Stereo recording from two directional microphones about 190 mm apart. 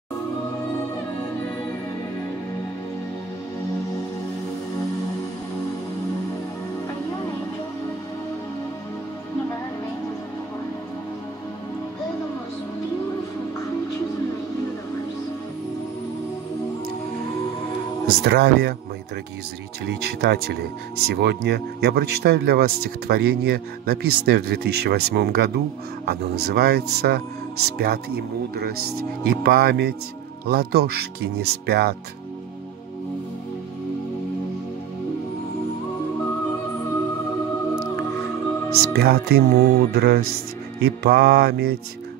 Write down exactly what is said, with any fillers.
Здравия, мои дорогие зрители и читатели! Сегодня я прочитаю для вас стихотворение, написанное в две тысячи восьмом году. Оно называется «Спят и мудрость, и память, ладошки не спят». Спят и мудрость, и память,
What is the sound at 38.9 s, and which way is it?
Speech, 55° right (ahead or behind).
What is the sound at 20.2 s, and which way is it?
Speech, 60° right (ahead or behind).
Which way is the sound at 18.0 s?
55° right (ahead or behind).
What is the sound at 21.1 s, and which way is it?
Speech, 60° right (ahead or behind).